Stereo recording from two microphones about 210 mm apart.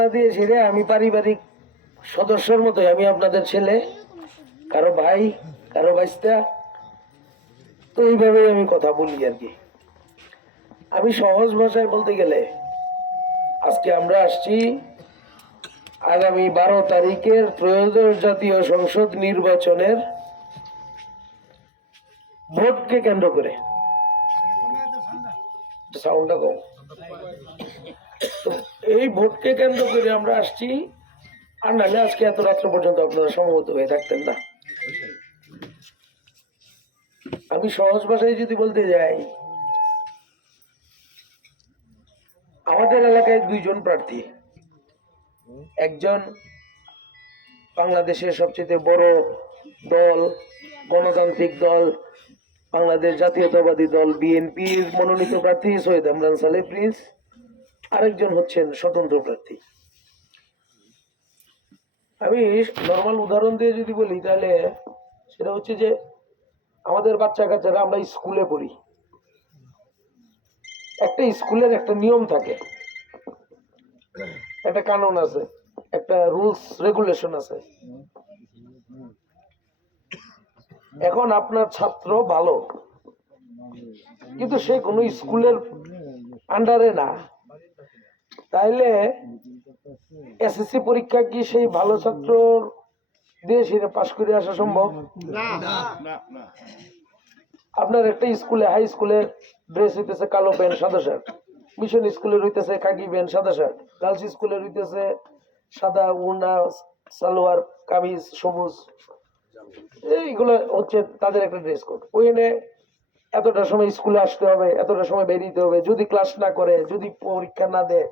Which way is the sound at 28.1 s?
45° right (ahead or behind).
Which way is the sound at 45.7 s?
50° right (ahead or behind).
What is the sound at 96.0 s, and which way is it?
Speech, 65° left (ahead or behind).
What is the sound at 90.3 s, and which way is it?
Speech, 30° right (ahead or behind).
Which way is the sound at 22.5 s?
45° right (ahead or behind).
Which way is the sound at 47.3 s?
50° right (ahead or behind).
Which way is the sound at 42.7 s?
50° right (ahead or behind).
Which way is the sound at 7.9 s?
45° right (ahead or behind).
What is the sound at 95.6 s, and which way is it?
Speech, 15° right (ahead or behind).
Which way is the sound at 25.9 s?
45° right (ahead or behind).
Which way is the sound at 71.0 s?
35° right (ahead or behind).